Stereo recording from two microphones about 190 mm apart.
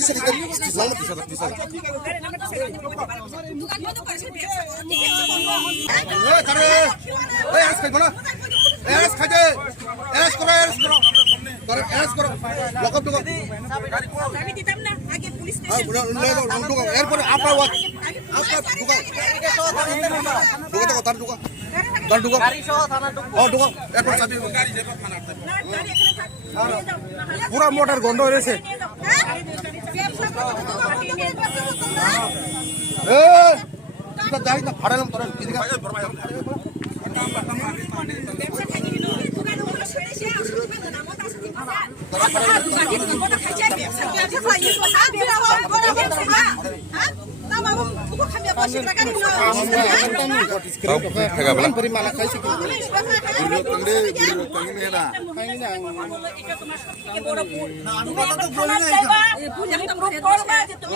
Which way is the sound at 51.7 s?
40° left (ahead or behind).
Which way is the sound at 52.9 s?
40° right (ahead or behind).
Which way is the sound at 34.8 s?
25° right (ahead or behind).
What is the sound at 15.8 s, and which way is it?
Speech, 35° right (ahead or behind).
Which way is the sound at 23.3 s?
50° right (ahead or behind).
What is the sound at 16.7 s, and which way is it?
Speech, 55° right (ahead or behind).